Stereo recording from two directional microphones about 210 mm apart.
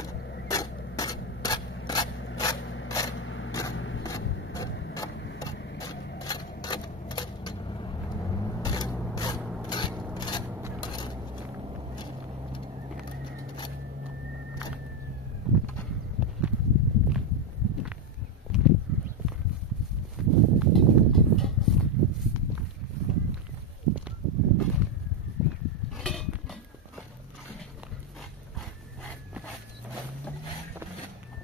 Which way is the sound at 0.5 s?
20° left (ahead or behind).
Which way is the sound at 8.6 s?
20° left (ahead or behind).